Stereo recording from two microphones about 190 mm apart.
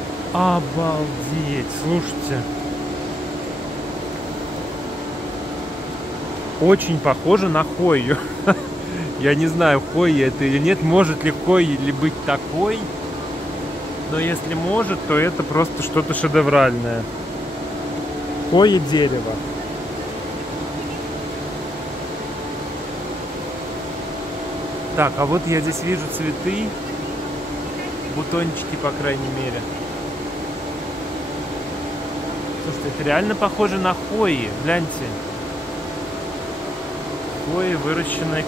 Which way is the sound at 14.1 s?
10° left (ahead or behind).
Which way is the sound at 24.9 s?
15° right (ahead or behind).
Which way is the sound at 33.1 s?
Centre (ahead or behind).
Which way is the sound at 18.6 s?
20° left (ahead or behind).